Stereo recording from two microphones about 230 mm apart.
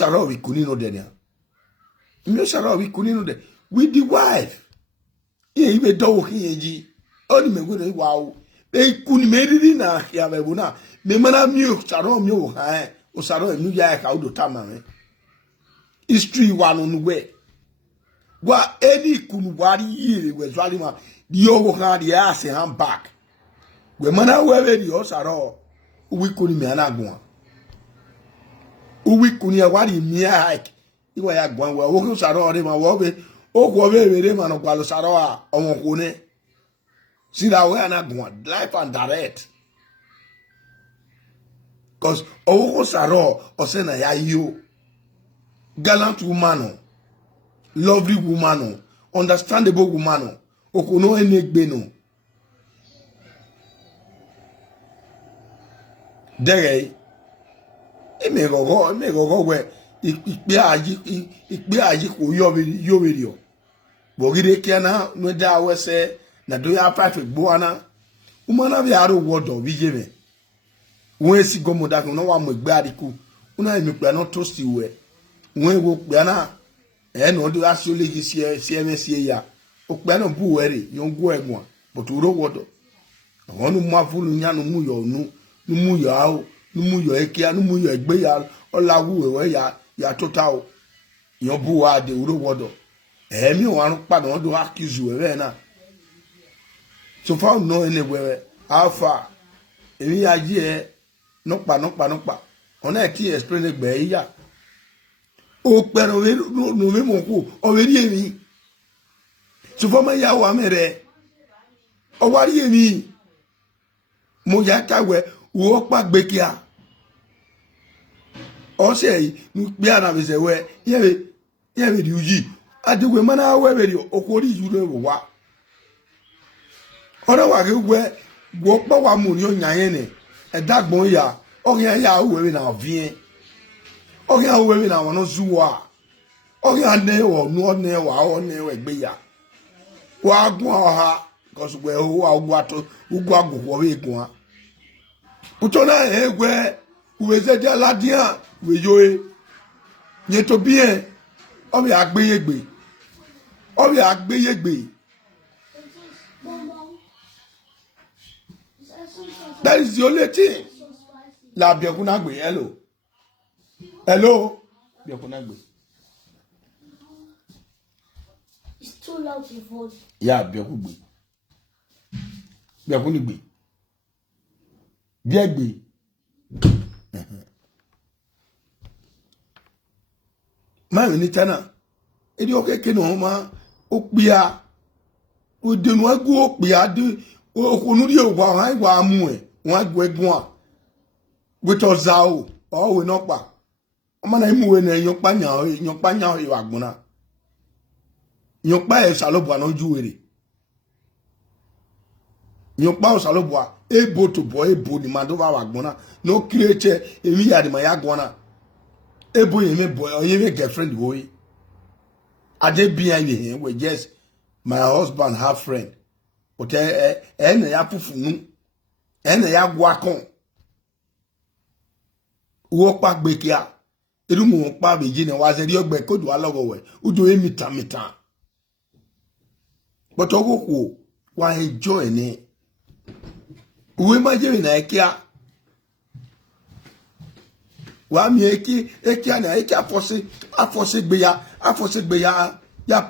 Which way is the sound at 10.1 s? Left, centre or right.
Right.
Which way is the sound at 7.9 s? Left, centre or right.
Right.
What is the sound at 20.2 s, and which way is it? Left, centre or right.
A man's voice, right.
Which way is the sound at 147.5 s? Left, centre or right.
Right.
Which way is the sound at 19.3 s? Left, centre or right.
Centre.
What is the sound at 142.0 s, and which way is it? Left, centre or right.
Speech, right.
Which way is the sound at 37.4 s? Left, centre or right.
Right.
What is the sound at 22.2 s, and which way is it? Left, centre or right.
Speech, right.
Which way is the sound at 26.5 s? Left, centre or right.
Centre.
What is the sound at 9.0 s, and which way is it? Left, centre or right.
Speech, centre.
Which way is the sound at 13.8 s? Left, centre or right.
Right.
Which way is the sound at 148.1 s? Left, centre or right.
Centre.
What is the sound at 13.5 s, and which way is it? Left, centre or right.
Speech, centre.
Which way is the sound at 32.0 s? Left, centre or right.
Right.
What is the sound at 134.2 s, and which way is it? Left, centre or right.
Speech, right.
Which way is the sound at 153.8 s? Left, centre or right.
Right.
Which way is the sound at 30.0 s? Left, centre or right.
Right.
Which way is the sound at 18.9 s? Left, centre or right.
Right.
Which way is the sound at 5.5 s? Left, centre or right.
Right.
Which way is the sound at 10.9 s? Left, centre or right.
Centre.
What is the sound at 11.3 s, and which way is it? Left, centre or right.
A man's voice, right.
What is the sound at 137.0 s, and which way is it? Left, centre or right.
Speech, right.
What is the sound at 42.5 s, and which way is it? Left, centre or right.
A man's voice, right.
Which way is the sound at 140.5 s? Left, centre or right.
Right.